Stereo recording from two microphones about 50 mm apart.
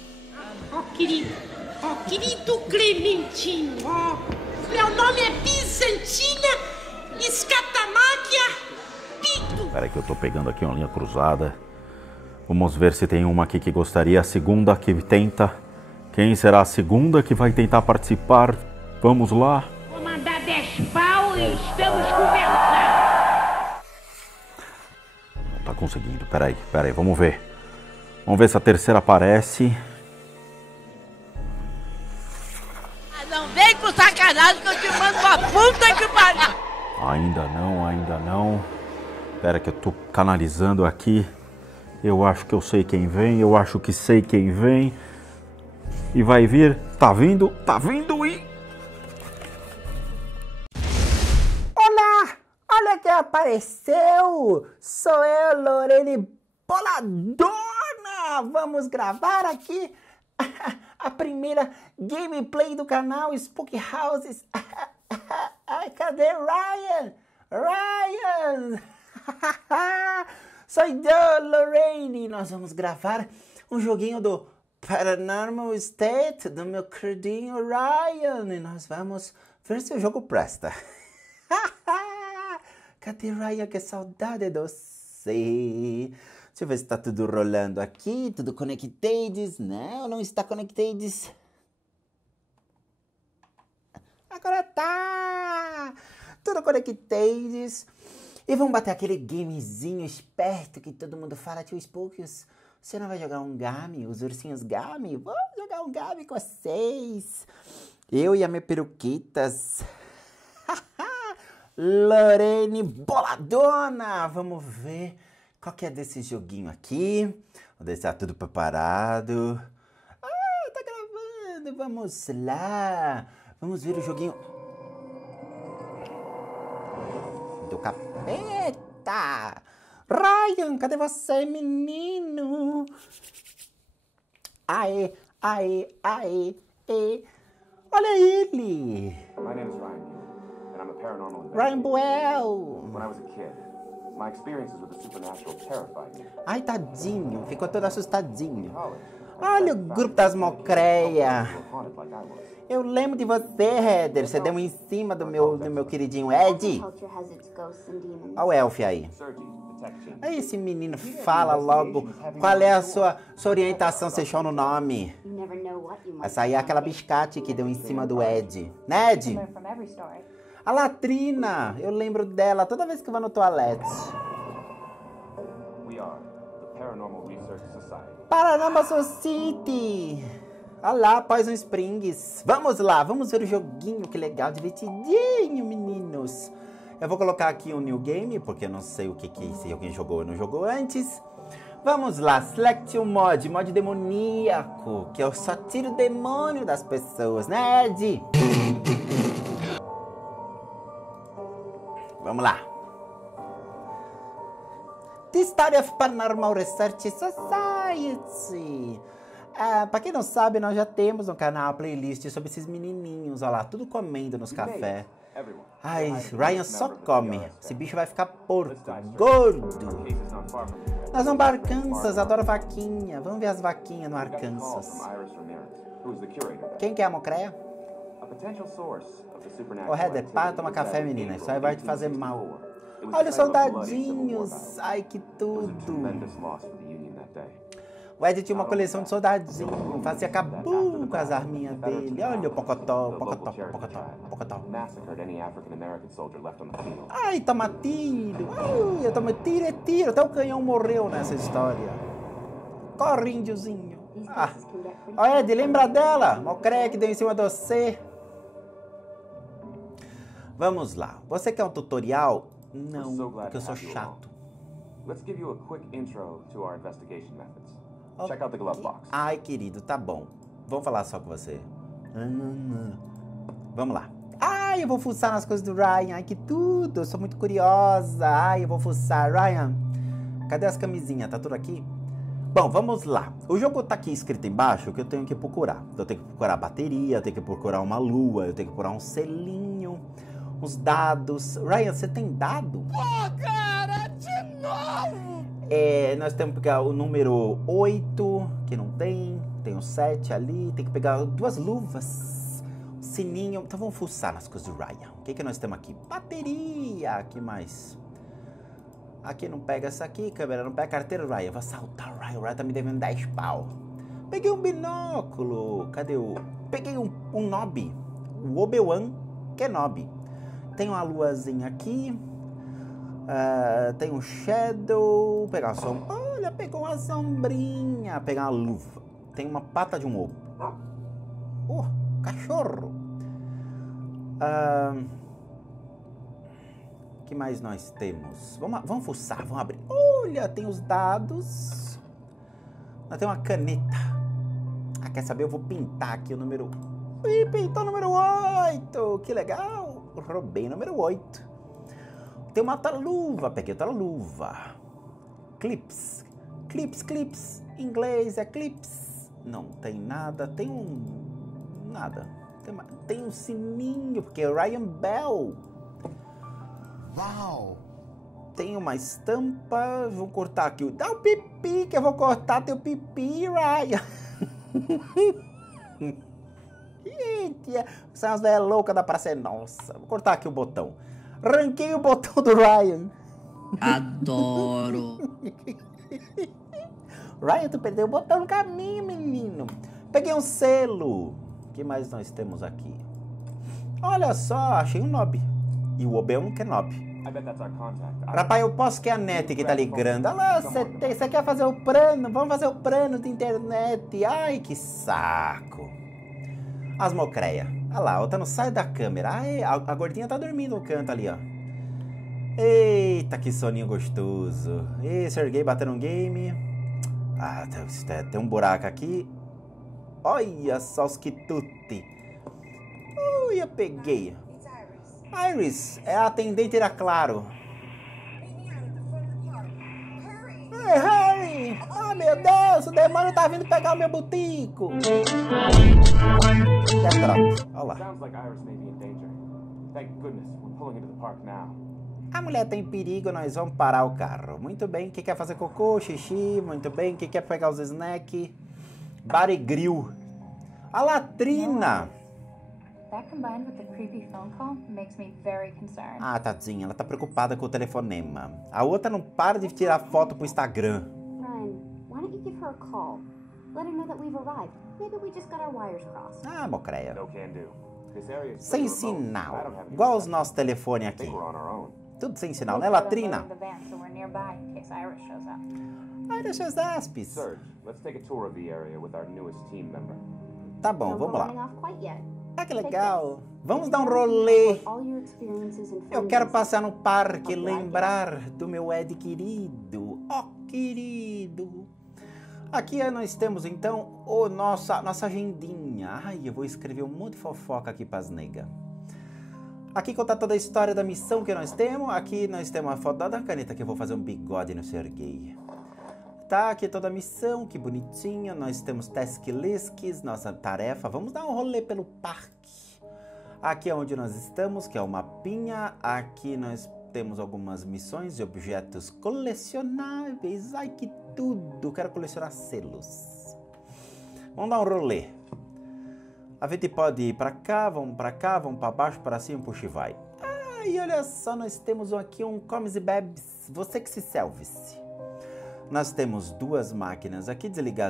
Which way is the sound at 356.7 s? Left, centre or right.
Centre.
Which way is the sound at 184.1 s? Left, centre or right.
Centre.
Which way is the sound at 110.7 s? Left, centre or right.
Centre.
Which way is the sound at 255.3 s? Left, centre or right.
Centre.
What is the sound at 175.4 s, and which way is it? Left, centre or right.
Music, centre.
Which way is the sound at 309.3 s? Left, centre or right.
Centre.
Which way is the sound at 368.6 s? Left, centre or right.
Centre.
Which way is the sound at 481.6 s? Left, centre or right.
Centre.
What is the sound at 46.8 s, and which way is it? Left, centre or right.
Speech, centre.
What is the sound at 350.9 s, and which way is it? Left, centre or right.
A woman's voice, centre.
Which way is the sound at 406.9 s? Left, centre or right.
Centre.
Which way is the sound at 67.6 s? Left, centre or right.
Centre.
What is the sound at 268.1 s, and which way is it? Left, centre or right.
A man's voice, centre.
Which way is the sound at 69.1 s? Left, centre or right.
Centre.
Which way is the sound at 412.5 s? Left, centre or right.
Centre.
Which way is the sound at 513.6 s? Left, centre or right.
Centre.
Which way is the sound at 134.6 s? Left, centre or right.
Centre.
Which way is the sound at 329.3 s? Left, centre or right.
Centre.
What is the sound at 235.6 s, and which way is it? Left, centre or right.
Speech, centre.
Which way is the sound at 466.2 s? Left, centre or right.
Centre.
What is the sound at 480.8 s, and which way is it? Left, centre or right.
A woman's voice, centre.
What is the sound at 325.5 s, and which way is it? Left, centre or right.
Speech, centre.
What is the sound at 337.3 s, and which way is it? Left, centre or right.
Speech, centre.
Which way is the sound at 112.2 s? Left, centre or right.
Centre.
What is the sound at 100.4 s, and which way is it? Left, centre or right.
Speech, centre.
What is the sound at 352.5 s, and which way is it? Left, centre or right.
A woman's voice, centre.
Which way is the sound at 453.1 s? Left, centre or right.
Right.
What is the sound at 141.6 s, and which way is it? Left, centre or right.
Speech, centre.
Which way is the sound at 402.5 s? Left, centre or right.
Centre.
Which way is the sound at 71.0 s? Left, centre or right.
Centre.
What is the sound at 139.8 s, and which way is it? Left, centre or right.
Music, centre.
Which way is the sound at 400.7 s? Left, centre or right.
Left.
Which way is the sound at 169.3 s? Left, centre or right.
Centre.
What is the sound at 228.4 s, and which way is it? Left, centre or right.
Speech, right.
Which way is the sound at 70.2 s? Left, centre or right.
Centre.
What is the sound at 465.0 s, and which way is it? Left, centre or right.
A woman's voice, right.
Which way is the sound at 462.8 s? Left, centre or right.
Right.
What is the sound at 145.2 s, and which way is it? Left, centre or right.
A woman's voice, centre.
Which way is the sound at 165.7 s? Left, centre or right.
Centre.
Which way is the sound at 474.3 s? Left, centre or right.
Right.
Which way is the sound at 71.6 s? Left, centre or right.
Centre.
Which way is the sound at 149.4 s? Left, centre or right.
Centre.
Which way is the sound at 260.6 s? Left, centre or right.
Centre.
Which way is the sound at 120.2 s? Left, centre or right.
Centre.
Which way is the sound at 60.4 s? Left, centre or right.
Centre.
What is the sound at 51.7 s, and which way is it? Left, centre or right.
Speech, centre.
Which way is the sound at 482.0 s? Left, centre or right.
Centre.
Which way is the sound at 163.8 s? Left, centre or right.
Centre.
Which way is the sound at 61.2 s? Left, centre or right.
Centre.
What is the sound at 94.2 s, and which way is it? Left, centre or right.
Speech, centre.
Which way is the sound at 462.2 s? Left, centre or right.
Right.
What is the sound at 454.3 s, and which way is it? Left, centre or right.
A woman's voice, centre.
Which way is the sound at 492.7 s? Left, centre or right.
Centre.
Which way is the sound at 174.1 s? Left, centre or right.
Centre.